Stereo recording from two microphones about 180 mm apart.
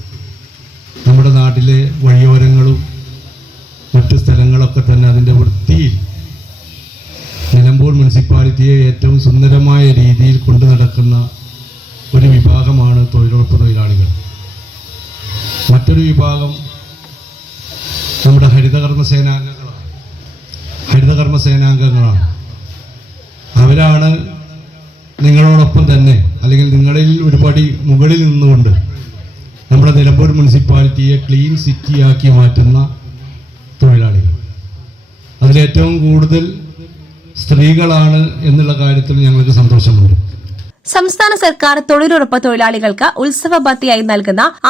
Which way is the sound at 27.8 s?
35° right (ahead or behind).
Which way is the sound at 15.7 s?
55° right (ahead or behind).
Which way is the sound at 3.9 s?
60° right (ahead or behind).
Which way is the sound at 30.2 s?
65° right (ahead or behind).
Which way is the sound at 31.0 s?
65° right (ahead or behind).